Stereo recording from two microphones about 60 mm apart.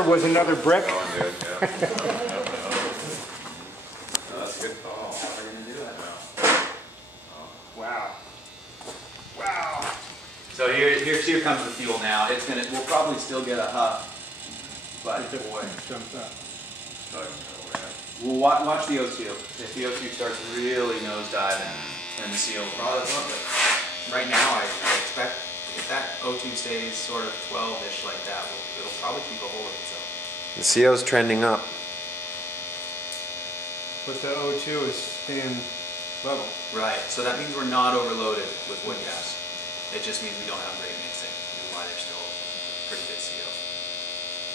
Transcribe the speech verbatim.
Was another brick. Oh, good, yeah. No, that's a good call. How are we going to do that now? Oh. Wow. Wow. So here, here, here comes the fuel now. It's gonna. We'll probably still get a huff, but boy, jumped up. We'll watch, watch the O two. If the O two starts really nosediving, then the seal will probably up it. Right now, I, I expect if that O two stays sort of twelve-ish like that, we'll, it'll probably keep a hold of itself. The C O's trending up. But the O two is staying level. Right, so that means we're not overloaded with wood gas. It just means we don't have great mixing, which is why they're still pretty good C O.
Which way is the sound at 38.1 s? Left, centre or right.
Left.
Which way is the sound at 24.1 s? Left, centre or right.
Centre.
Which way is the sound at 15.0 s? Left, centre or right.
Right.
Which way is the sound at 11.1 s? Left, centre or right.
Centre.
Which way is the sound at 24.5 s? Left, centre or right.
Left.